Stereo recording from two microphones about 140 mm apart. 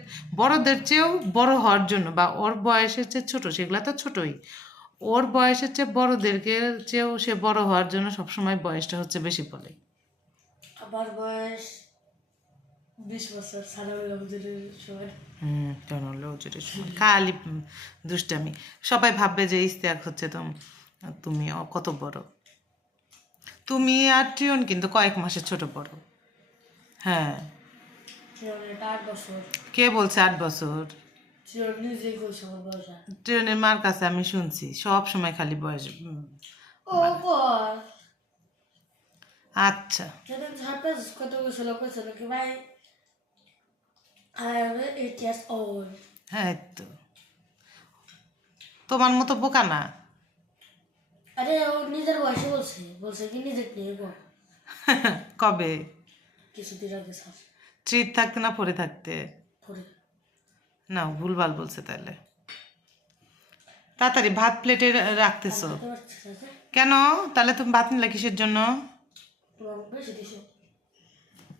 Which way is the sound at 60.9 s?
25° right (ahead or behind).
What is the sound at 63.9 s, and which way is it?
A woman's voice, 40° right (ahead or behind).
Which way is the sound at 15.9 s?
25° right (ahead or behind).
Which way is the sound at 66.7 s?
30° right (ahead or behind).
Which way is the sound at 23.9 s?
30° right (ahead or behind).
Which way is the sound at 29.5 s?
30° right (ahead or behind).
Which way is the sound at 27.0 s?
30° right (ahead or behind).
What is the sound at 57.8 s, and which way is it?
A woman's voice, 30° right (ahead or behind).